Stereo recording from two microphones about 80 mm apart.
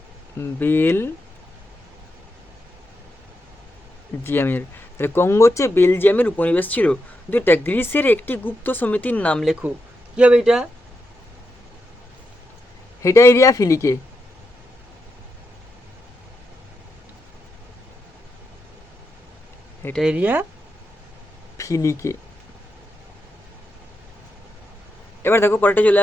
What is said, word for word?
বেলজিয়ামের। তাহলে কঙ্গো হচ্ছে বেলজিয়ামের উপনিবেশ ছিল। দুইটা গ্রিসের একটি গুপ্ত সমিতির নাম লেখো। কী হবে এটা? হেটাইরিয়া ফিলিকে। হেটাইরিয়া ফিলিকে। এবার দেখো পরেরটা চলে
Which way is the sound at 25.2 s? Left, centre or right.
Left.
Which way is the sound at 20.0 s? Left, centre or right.
Centre.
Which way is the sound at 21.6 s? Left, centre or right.
Left.